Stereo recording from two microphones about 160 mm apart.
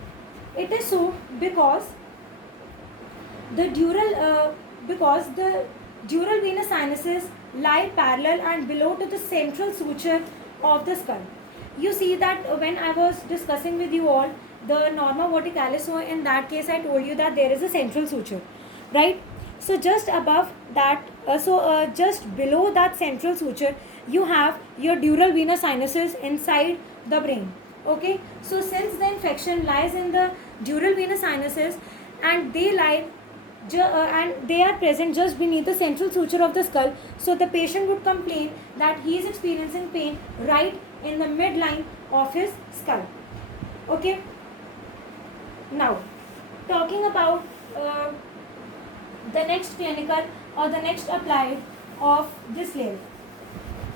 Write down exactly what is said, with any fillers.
It is so because the dural uh, because the dural venous sinuses lie parallel and below to the central suture of the skull. You see that when I was discussing with you all the norma verticalis, so in that case I told you that there is a central suture, right? So just above that, uh, so uh, just below that central suture, you have your dural venous sinuses inside the brain. Okay, so since the infection lies in the dural venous sinuses and they lie ju uh, and they are present just beneath the central suture of the skull, so the patient would complain that he is experiencing pain right in the midline of his skull. Okay, now talking about uh, the next clinical or the next applied of this layer.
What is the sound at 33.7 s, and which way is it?
A woman's voice, 65° left (ahead or behind).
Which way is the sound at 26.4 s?
60° left (ahead or behind).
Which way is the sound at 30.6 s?
80° left.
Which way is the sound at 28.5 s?
70° left (ahead or behind).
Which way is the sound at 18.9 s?
30° left (ahead or behind).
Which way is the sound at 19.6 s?
45° left (ahead or behind).